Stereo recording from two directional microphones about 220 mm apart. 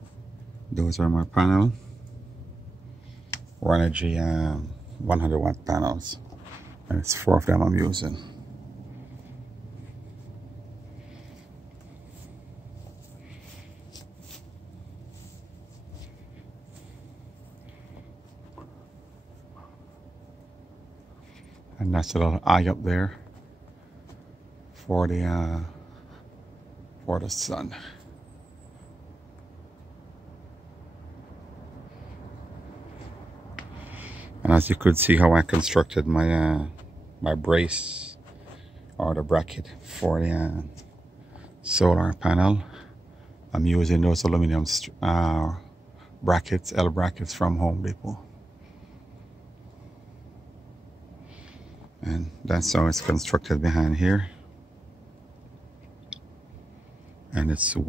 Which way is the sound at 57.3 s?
5° right (ahead or behind).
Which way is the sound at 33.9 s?
10° right (ahead or behind).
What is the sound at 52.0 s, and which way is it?
Speech, centre (ahead or behind).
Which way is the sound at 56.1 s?
5° right (ahead or behind).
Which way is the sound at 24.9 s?
Centre (ahead or behind).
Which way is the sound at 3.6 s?
5° right (ahead or behind).